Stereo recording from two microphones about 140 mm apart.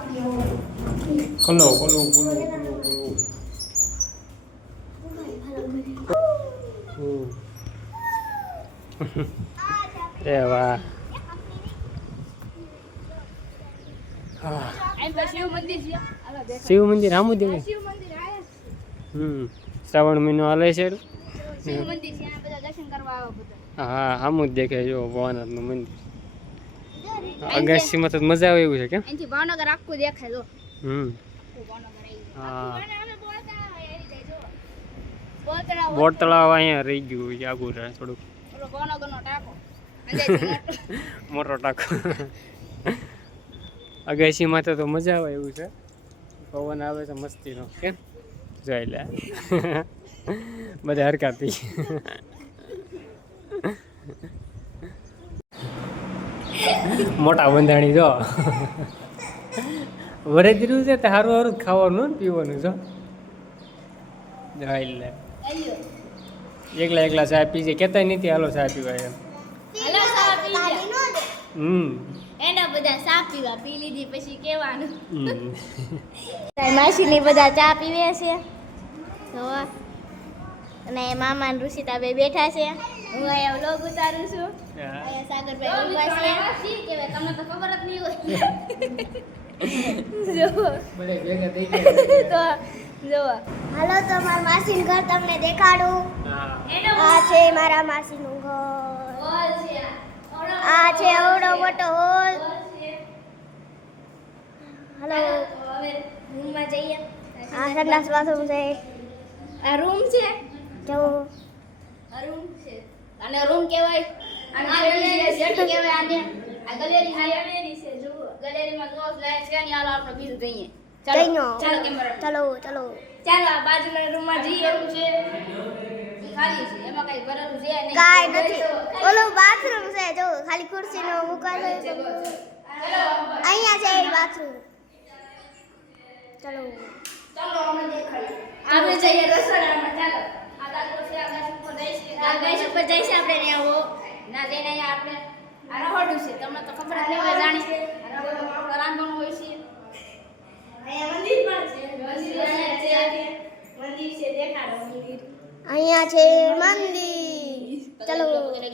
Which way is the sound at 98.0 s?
10° left (ahead or behind).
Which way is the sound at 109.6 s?
85° left.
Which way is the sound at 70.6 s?
20° right (ahead or behind).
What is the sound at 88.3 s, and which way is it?
Speech, 10° left (ahead or behind).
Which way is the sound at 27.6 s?
10° right (ahead or behind).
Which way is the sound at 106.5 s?
90° left.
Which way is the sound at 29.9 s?
65° right (ahead or behind).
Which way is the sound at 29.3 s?
35° right (ahead or behind).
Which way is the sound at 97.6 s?
15° right (ahead or behind).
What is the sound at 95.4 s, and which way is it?
A child's voice, 15° right (ahead or behind).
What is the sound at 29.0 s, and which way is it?
Speech, 20° right (ahead or behind).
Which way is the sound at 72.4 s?
50° left (ahead or behind).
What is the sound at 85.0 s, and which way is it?
A woman's voice, 50° right (ahead or behind).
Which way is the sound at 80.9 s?
5° right (ahead or behind).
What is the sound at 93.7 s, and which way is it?
A child's voice, 15° right (ahead or behind).